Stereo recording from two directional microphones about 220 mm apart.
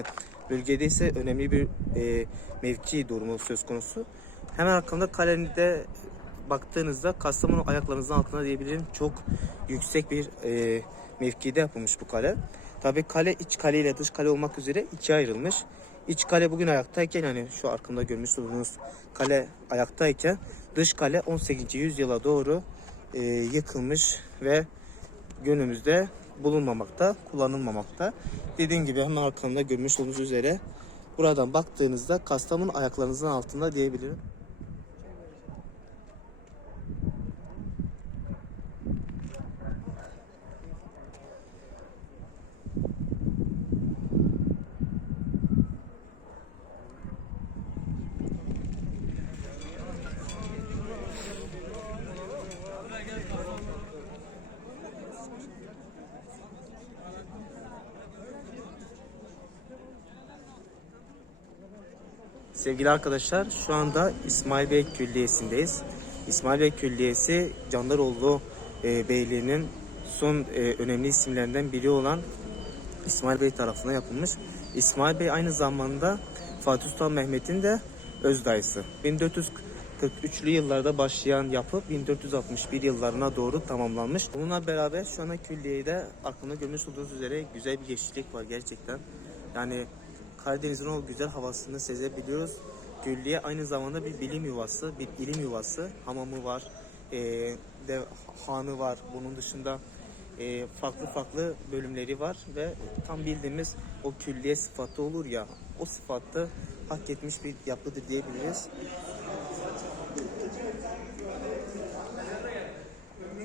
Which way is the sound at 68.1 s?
10° right (ahead or behind).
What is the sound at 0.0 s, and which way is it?
Speech, 5° right (ahead or behind).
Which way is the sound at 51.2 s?
5° right (ahead or behind).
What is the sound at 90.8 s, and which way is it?
A man's voice, 15° right (ahead or behind).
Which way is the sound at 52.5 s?
55° right (ahead or behind).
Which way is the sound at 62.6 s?
5° right (ahead or behind).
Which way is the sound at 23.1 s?
15° right (ahead or behind).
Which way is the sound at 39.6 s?
60° right (ahead or behind).